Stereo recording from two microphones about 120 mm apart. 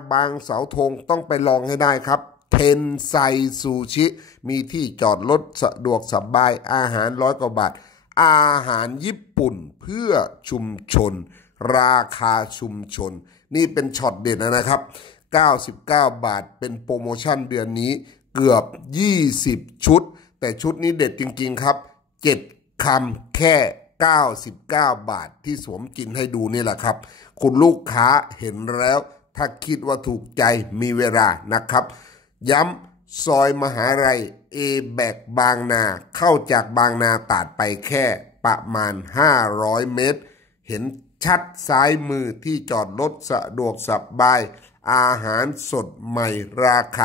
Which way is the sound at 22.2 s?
35° left (ahead or behind).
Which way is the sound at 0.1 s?
40° left (ahead or behind).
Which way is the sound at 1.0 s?
55° left (ahead or behind).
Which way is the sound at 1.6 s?
35° left (ahead or behind).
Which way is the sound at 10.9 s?
50° left (ahead or behind).